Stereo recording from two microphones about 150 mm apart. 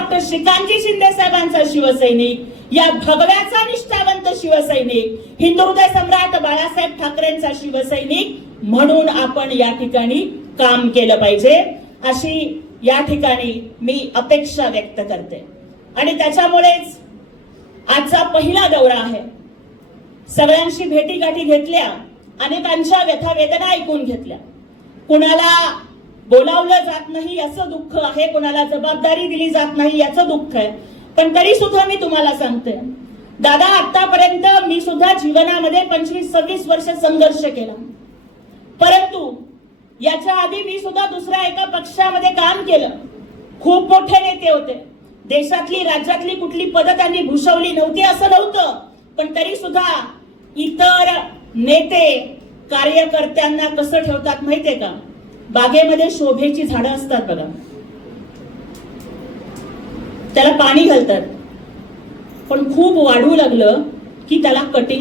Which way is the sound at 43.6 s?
50° left (ahead or behind).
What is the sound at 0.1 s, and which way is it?
A woman's voice, 50° left (ahead or behind).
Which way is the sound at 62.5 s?
50° left (ahead or behind).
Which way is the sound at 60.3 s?
50° left (ahead or behind).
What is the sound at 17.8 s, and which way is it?
A woman's voice, 50° left (ahead or behind).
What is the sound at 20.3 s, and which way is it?
A woman's voice, 50° left (ahead or behind).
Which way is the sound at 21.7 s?
45° left (ahead or behind).